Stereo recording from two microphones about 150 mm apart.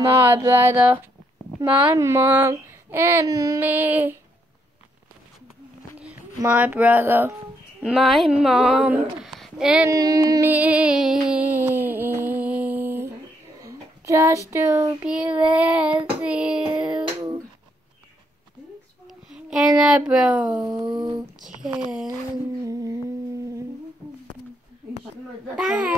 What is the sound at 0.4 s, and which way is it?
Child singing, 15° right (ahead or behind).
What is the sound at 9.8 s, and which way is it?
Child singing, 25° right (ahead or behind).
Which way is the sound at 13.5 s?
20° right (ahead or behind).